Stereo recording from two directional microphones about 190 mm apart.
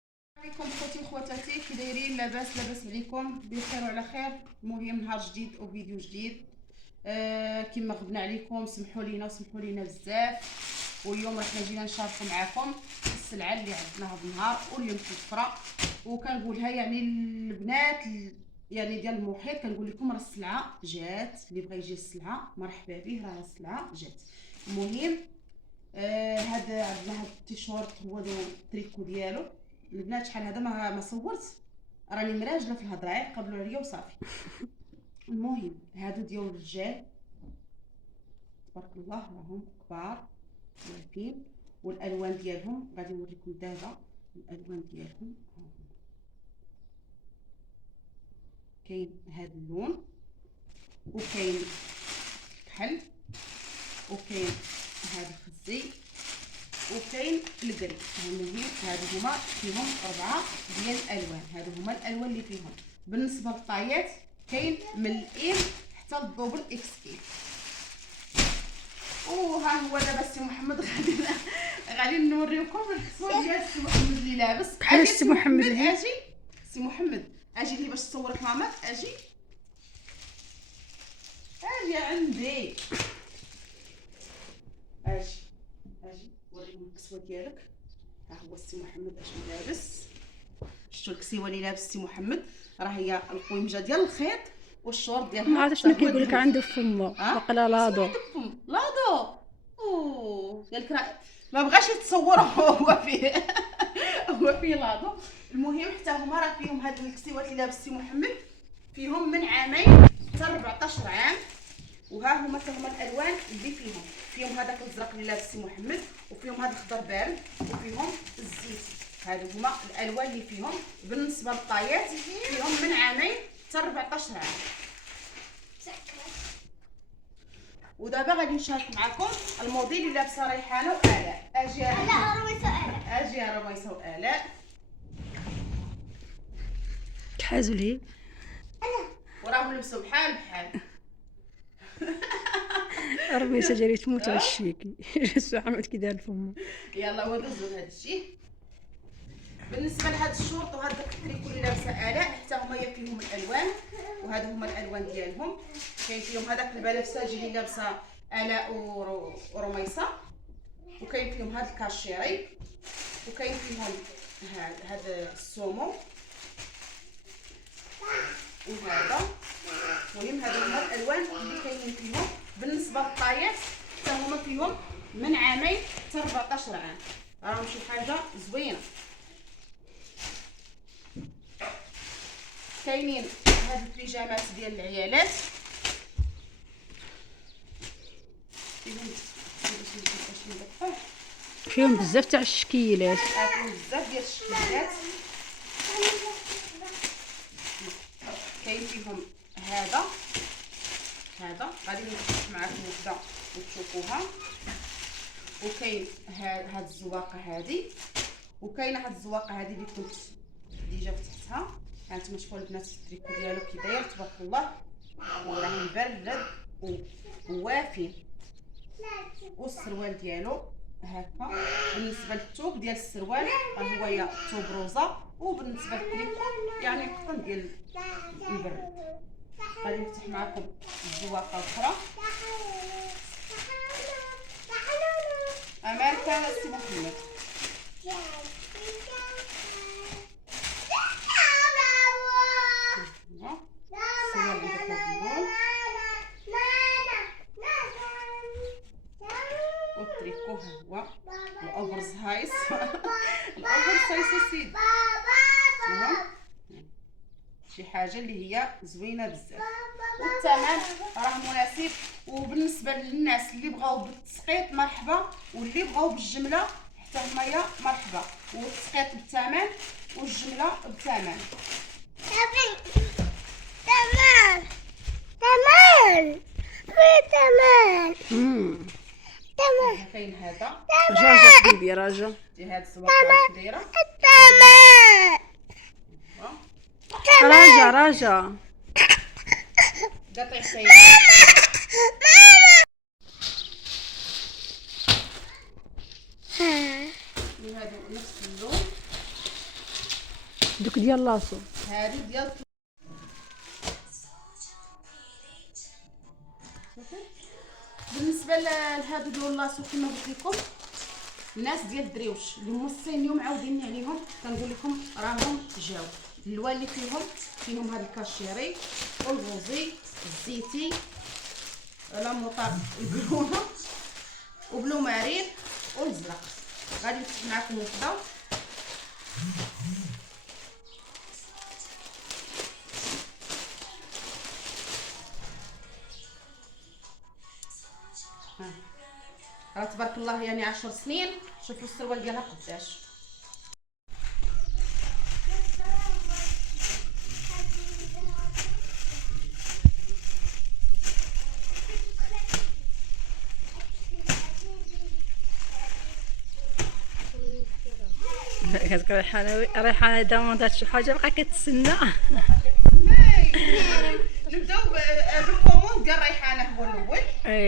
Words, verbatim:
عليكم خوتي وخواتاتي، كي دايرين؟ لاباس لاباس عليكم بخير وعلى خير. المهم نهار جديد او فيديو جديد. آه كما غبنا عليكم سمحوا لينا وسمحوا لينا بزاف، واليوم راحنا جينا نشاركوا معكم السلعه اللي عندنا هذا النهار واللي متوفره. وكنقولها يعني البنات يعني ديال المحيط، كنقول لكم راه السلعه جات، اللي بغى يجي السلعه مرحبا به، راه السلعه جات. المهم آه هذا عندنا هذا التيشيرت، هو دو التريكو ديالو البنات. شحال هذا ما ما صورت، راني مراجله في الهضره، قبلوا عليا وصافي. المهم هادو ديال الرجال تبارك الله، راهم كبار واقفين، والالوان ديالهم غادي نوريكم دابا. الالوان ديالهم كاين هذا اللون، وكاين كحل، وكاين هذا الخزي، وكاين الكري. المهم هادو هما فيهم اربعه ديال الالوان، هادو هما الالوان اللي فيهم. بالنسبه للطايات كاين من الام حتى للدوبل اكس ال. وها هو دابا السي محمد غادي غادي نوريكم الخصوص ديال السي محمد اللي لابس. بحال السي محمد، اجي سي محمد اجي لي باش تصورك ماما، اجي اجي عندي، اجي اجي وريهم الكسوه ديالك. ها هو السي محمد اشنو لابس، شفتوا الكسيوه اللي لابس السي محمد، راه هي القويمجه ديال الخيط والشورت ديالها. ما عرفتش شنو كيقول لك عنده في فمه، واقيلا لاضو لاضو. اوه قالك راه ما بغاش يتصور هو فيه هو فيه لاضو. المهم حتى هما راه فيهم هاد الكسيوات اللي لابس السي محمد، فيهم من عامين حتى أربعطاش عام. وها هما حتى هما الالوان اللي فيهم، فيهم هذاك الازرق اللي لابس السي محمد، وفيهم هذا الخضر بارد، وفيهم الزيتي. هادو هما الالوان اللي فيهم. بالنسبه للطايات فيهم من عامين حتى أربعطاش عام. ودابا غادي نشارك معكم الموديل اللي لابسه ريحانه والاء. اجي يا رميسه والاء، اجي يا رميسه والاء، تحازوا لي وراهم لبسوا بحال بحال. رميسه جاري تموت على الشيكي سبحان كي دار فمو. يلا ودوزو لهذا الشيء. بالنسبه لهذا الشورت وهذا التريكو اللي لابسه الاء، حتى هما فيهم الالوان، وهادو هما الالوان ديالهم. كاين فيهم هذاك البلافساجي اللي لابسه الاء ورميسه، وكاين فيهم هذا الكاشيري، وكاين فيهم هذا هذا السومو، وهذا. المهم هادو هما الالوان اللي كاينين فيهم. بالنسبه للطايات حتى هما فيهم من عامين حتى أربعطاش عام، راهم شي حاجه زوينه. كاينين هاد البيجامات ديال العيالات، فيهم بزاف تاع الشكيلات، فيهم بزاف ديال الشكيلات. كاين فيهم هذا هذا غادي نفتح معكم وحده وتشوفوها، وكاين هاد الزواقه هذه، وكاينه هاد الزواقه هذه اللي كنت ديجا فتحتها. هانتوما شوفوا البنات التريكو ديالو كي داير تبارك الله، وراه مبرد ووافي. والسروال ديالو هكا. بالنسبه للثوب ديال السروال هو يا ثوب روزا، وبالنسبه للتريكو يعني قطن ديال البرد. غادي نفتح معكم الزواقه الاخرى. امالك سي محمد والتريكو هو الاوفر سايز الاوفر سايز سيدي. شي حاجه اللي هي زوينه بزاف، والثمن راه مناسب. وبالنسبه للناس اللي بغاو بالتسقيط مرحبا، واللي بغاو بالجمله حتى هنايا مرحبا. والتسقيط بالثمن والجمله بالثمن. تمام تمام تمام تمام تمام. كاين هذا رجا حبيبي رجا دي هاد الصباطه دايره تمام. رجا رجا قطع سيد من هادو نفس اللون. دوك ديال لاصو هادو ديال بالنسبه لهادو ديال لاصو كما قلت لكم الناس ديال الدريوش اللي موصين اليوم عاودين عليهم كنقول لكم راهم جاو. اللوان اللي فيهم فيهم هاد الكاشيري والغوزي الزيتي لا موطار البلونه وبلو مارين والزرق. غادي نفتح معكم وحده. راه تبارك الله يعني عشر سنين. شوفوا السروال ديالها قداش. كتقول ريحانه ريحانه دائما دات شي حاجه بقى كتسنى. نبداو بالكوموند ديال ريحانه هو الاول.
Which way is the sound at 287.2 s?
30° right (ahead or behind).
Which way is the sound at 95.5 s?
5° right (ahead or behind).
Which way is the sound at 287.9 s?
10° right (ahead or behind).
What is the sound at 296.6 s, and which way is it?
Speech, centre (ahead or behind).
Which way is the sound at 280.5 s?
35° right (ahead or behind).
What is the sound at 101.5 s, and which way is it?
A woman's voice, 5° left (ahead or behind).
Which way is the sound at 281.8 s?
Centre (ahead or behind).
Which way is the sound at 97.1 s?
10° left (ahead or behind).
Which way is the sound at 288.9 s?
50° right (ahead or behind).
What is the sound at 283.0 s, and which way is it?
Child singing, 25° right (ahead or behind).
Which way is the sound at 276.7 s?
85° right.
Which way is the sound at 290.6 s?
60° right (ahead or behind).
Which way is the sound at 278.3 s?
5° right (ahead or behind).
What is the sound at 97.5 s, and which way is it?
Speech, centre (ahead or behind).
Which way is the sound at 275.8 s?
25° right (ahead or behind).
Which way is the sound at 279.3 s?
30° right (ahead or behind).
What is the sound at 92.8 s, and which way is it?
A woman's voice, 10° left (ahead or behind).